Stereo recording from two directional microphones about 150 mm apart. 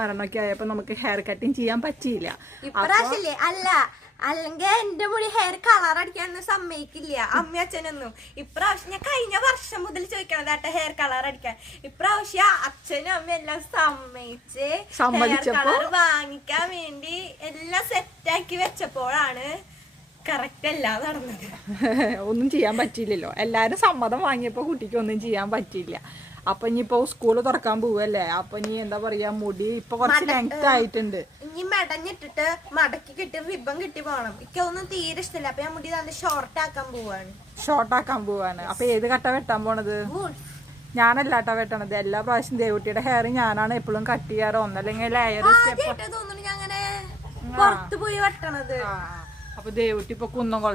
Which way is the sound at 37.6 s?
15° right (ahead or behind).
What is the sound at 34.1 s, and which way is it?
A woman's voice, 5° left (ahead or behind).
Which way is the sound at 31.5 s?
Centre (ahead or behind).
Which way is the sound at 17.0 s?
Centre (ahead or behind).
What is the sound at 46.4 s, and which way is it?
Female singing, centre (ahead or behind).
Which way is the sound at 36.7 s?
10° left (ahead or behind).